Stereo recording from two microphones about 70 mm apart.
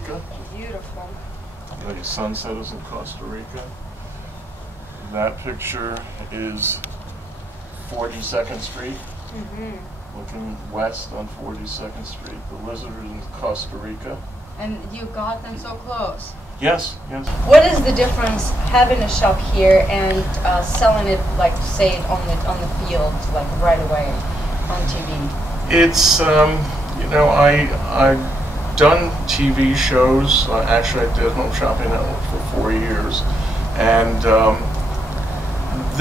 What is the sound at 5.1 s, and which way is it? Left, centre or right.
Speech, right.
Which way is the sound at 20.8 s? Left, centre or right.
Centre.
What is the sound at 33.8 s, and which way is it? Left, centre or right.
Speech, centre.